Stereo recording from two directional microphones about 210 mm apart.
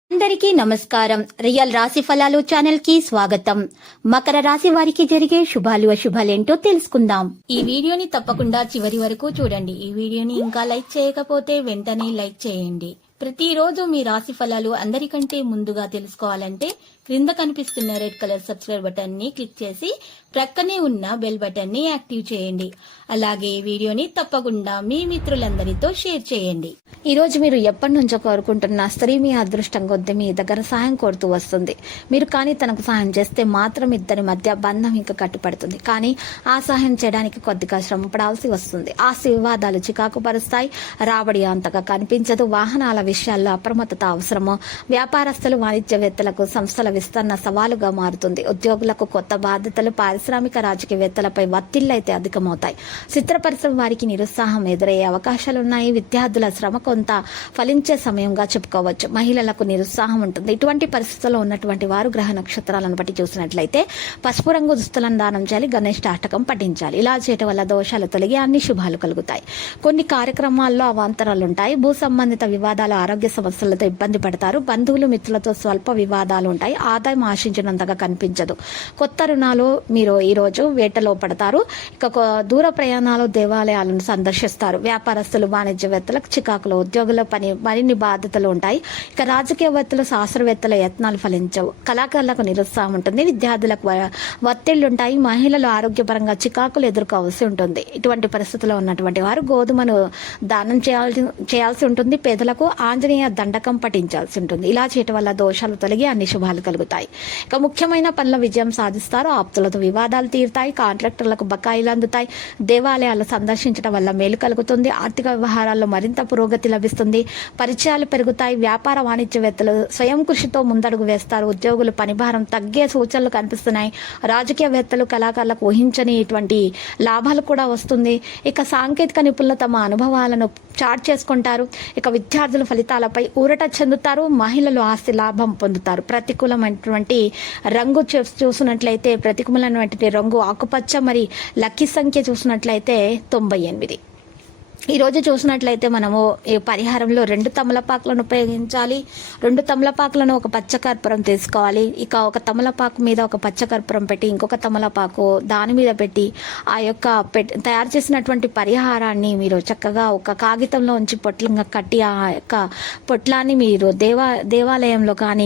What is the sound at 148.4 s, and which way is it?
A woman's voice, 15° left (ahead or behind).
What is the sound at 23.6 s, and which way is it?
A woman's voice, 25° left (ahead or behind).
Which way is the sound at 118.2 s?
40° left (ahead or behind).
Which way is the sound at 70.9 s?
45° left (ahead or behind).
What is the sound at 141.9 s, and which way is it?
Speech, 40° left (ahead or behind).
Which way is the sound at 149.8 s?
45° left (ahead or behind).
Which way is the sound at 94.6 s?
45° left (ahead or behind).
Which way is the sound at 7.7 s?
20° left (ahead or behind).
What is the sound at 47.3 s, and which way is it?
A woman's voice, 50° left (ahead or behind).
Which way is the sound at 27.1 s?
50° left (ahead or behind).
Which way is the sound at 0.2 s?
5° left (ahead or behind).